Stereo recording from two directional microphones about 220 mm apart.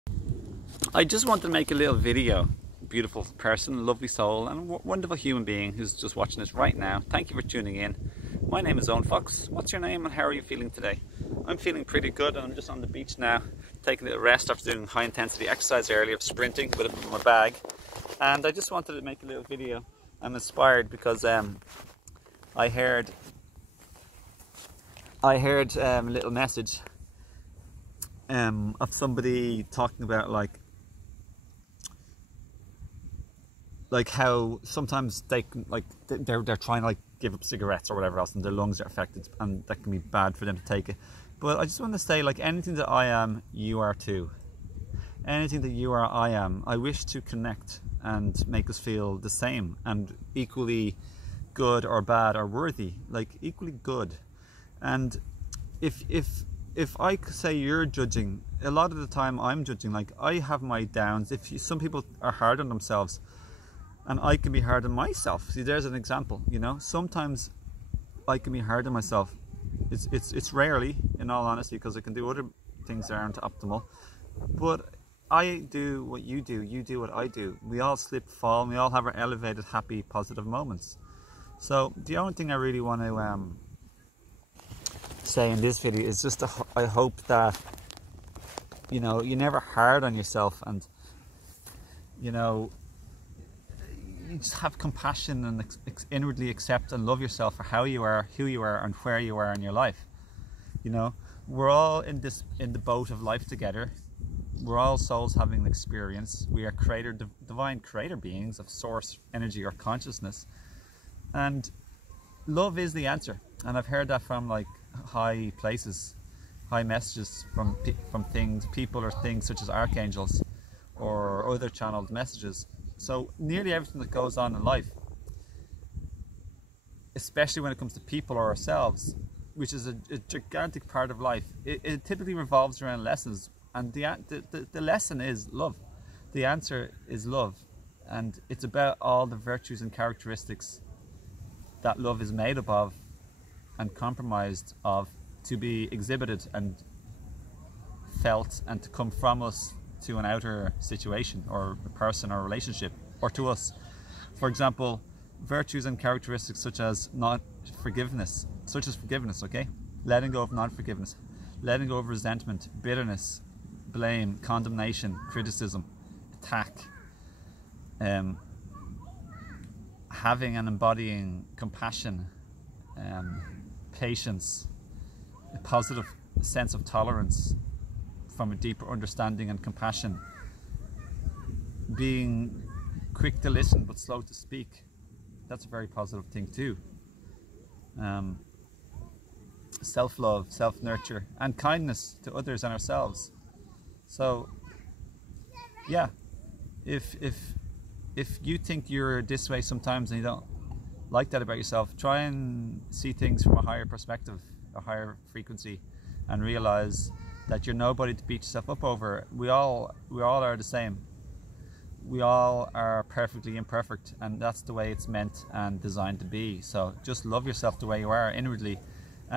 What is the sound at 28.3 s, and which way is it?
Speech, centre (ahead or behind).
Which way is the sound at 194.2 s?
5° right (ahead or behind).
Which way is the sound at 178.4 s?
5° right (ahead or behind).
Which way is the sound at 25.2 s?
10° right (ahead or behind).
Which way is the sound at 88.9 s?
10° right (ahead or behind).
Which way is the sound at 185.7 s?
5° right (ahead or behind).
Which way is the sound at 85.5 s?
10° right (ahead or behind).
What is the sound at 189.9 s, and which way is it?
Speech, 5° right (ahead or behind).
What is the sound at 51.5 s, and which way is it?
Speech, 5° right (ahead or behind).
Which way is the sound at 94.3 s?
5° right (ahead or behind).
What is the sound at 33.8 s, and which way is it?
Speech, 5° right (ahead or behind).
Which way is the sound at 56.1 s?
Centre (ahead or behind).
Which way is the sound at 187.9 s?
5° right (ahead or behind).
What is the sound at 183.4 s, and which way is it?
Speech, 5° right (ahead or behind).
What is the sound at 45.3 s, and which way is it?
Speech, 5° right (ahead or behind).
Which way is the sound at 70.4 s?
5° right (ahead or behind).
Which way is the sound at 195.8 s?
5° right (ahead or behind).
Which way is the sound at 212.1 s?
5° right (ahead or behind).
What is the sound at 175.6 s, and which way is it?
Speech, 5° right (ahead or behind).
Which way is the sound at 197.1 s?
5° right (ahead or behind).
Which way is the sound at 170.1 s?
Centre (ahead or behind).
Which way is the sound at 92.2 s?
10° right (ahead or behind).